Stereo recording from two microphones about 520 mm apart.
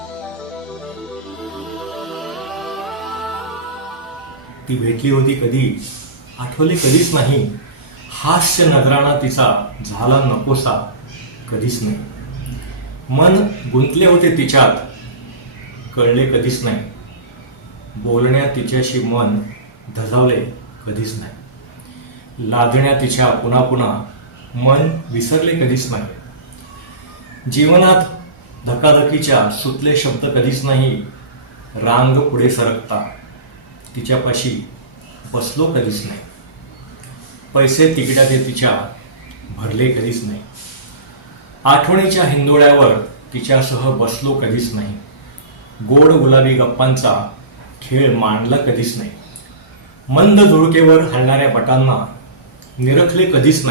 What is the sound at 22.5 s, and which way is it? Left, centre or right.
Speech, left.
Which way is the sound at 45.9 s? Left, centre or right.
Left.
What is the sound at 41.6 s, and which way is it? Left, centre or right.
Speech, left.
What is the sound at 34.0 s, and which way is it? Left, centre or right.
Speech, left.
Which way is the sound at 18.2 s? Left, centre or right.
Left.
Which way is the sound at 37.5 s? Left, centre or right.
Left.